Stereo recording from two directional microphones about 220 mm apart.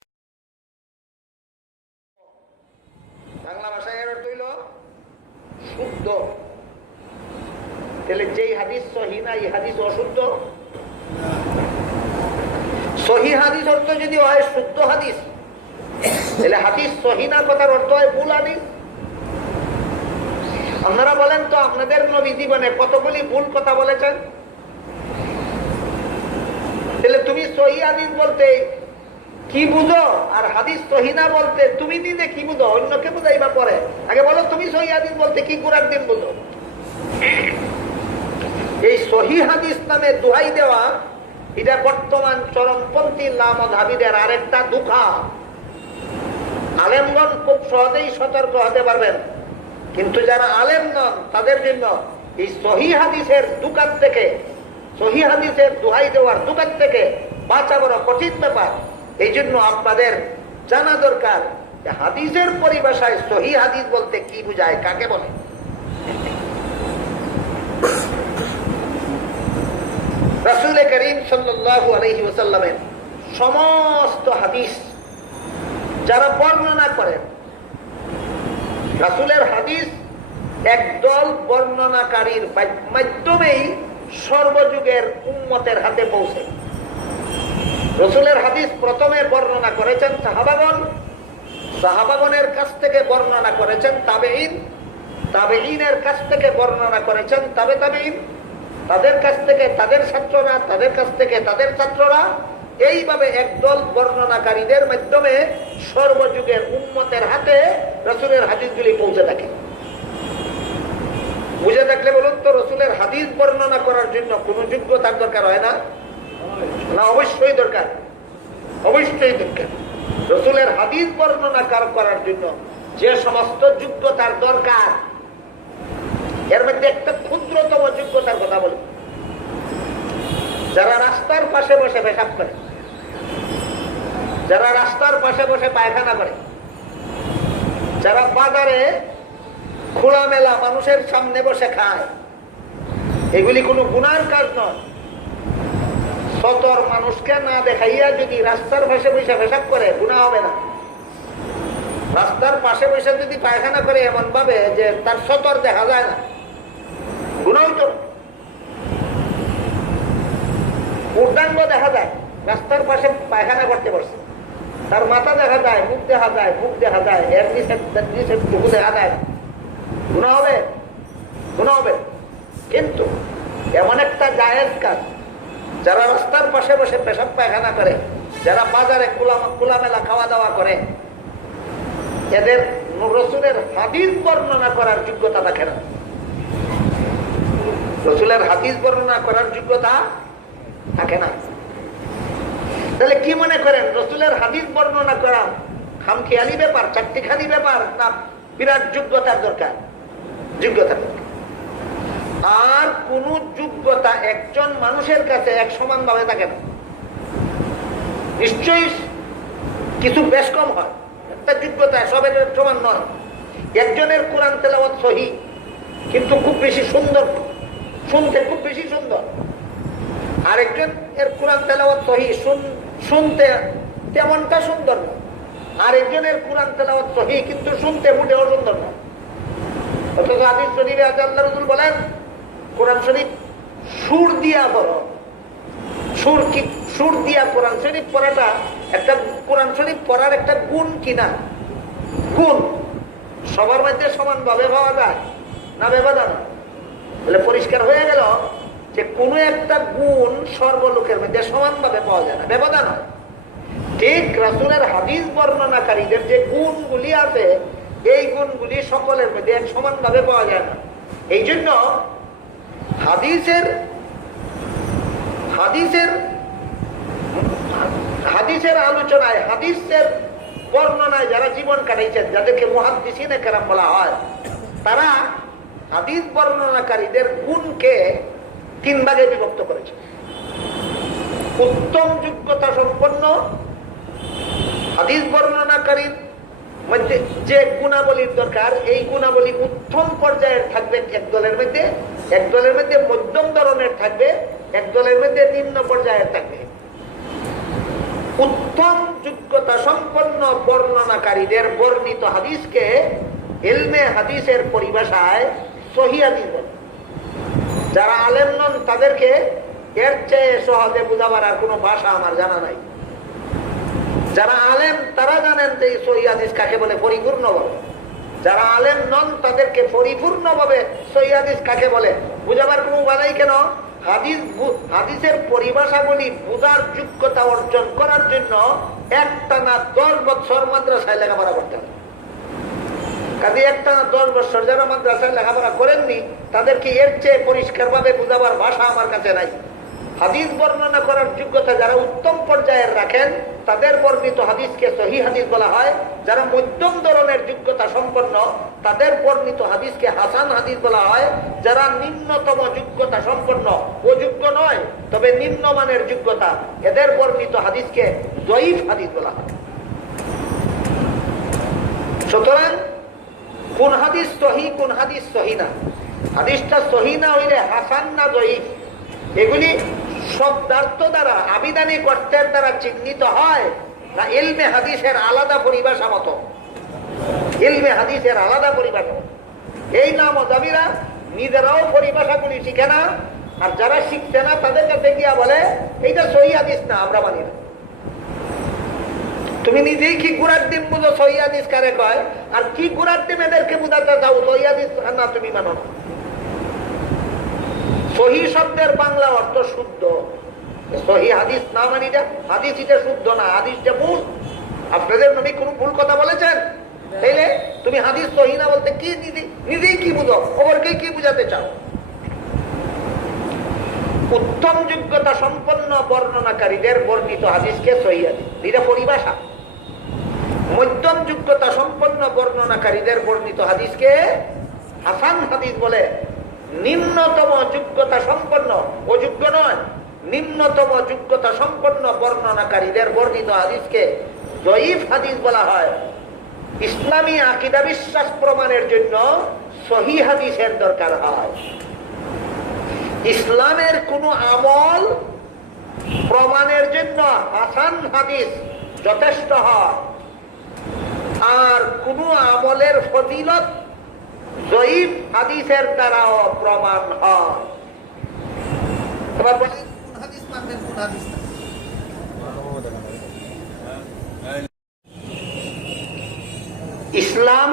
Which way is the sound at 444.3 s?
40° right (ahead or behind).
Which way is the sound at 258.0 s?
40° right (ahead or behind).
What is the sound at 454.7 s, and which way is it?
A man's voice, 40° right (ahead or behind).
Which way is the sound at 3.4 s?
40° right (ahead or behind).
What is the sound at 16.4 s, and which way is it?
A man's voice, 40° right (ahead or behind).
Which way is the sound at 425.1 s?
40° right (ahead or behind).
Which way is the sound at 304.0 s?
40° right (ahead or behind).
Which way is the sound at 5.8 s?
35° right (ahead or behind).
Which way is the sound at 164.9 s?
40° right (ahead or behind).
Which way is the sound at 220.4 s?
40° right (ahead or behind).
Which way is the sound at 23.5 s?
40° right (ahead or behind).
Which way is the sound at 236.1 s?
40° right (ahead or behind).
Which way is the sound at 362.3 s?
40° right (ahead or behind).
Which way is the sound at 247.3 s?
40° right (ahead or behind).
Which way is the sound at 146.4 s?
40° right (ahead or behind).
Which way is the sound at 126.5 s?
40° right (ahead or behind).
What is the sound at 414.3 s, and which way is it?
A man's voice, 40° right (ahead or behind).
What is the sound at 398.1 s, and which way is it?
A man's voice, 40° right (ahead or behind).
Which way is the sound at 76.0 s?
40° right (ahead or behind).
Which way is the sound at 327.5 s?
40° right (ahead or behind).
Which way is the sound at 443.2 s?
40° right (ahead or behind).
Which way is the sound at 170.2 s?
40° right (ahead or behind).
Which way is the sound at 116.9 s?
40° right (ahead or behind).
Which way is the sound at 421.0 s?
40° right (ahead or behind).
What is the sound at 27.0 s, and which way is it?
A man's voice, 40° right (ahead or behind).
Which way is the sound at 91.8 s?
40° right (ahead or behind).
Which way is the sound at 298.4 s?
40° right (ahead or behind).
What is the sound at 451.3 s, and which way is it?
A man's voice, 40° right (ahead or behind).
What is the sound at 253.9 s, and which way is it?
A woman's voice, 40° right (ahead or behind).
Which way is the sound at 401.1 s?
40° right (ahead or behind).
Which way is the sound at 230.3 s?
40° right (ahead or behind).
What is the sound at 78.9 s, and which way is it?
A man's voice, 40° right (ahead or behind).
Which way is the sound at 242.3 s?
40° right (ahead or behind).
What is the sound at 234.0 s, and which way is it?
A man's voice, 40° right (ahead or behind).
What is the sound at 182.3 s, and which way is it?
A man's voice, 40° right (ahead or behind).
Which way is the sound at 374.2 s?
40° right (ahead or behind).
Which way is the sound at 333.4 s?
40° right (ahead or behind).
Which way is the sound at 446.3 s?
40° right (ahead or behind).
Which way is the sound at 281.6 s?
40° right (ahead or behind).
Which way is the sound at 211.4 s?
40° right (ahead or behind).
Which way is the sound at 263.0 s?
40° right (ahead or behind).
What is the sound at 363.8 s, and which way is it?
A man's voice, 40° right (ahead or behind).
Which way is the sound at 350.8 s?
40° right (ahead or behind).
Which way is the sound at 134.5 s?
40° right (ahead or behind).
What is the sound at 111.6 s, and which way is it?
A man's voice, 40° right (ahead or behind).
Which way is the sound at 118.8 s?
40° right (ahead or behind).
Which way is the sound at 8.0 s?
40° right (ahead or behind).